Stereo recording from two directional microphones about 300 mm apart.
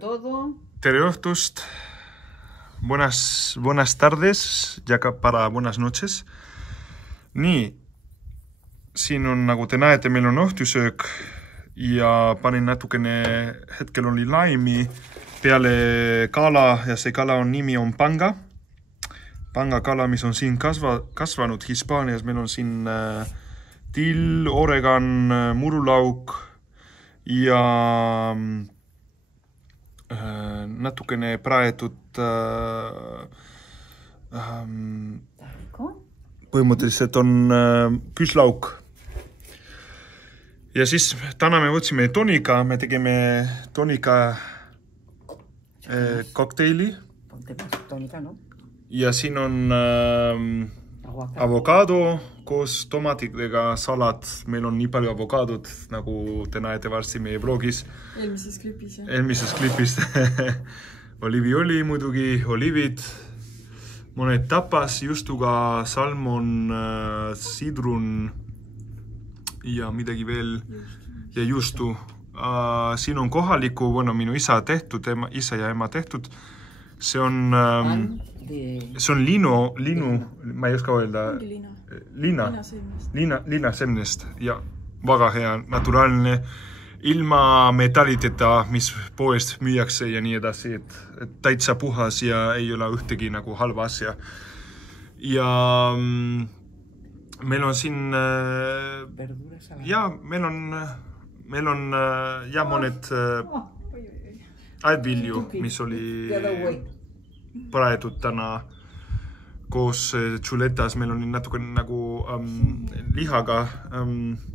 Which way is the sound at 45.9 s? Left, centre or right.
Centre.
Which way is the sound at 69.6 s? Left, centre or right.
Centre.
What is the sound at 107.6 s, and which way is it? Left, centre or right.
Speech, centre.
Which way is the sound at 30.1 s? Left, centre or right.
Centre.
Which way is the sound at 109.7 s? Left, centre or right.
Centre.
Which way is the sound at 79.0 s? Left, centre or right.
Centre.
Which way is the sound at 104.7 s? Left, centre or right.
Centre.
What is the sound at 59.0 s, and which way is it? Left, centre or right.
Speech, centre.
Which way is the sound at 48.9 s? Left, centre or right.
Centre.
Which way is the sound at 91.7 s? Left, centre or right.
Centre.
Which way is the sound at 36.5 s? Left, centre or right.
Centre.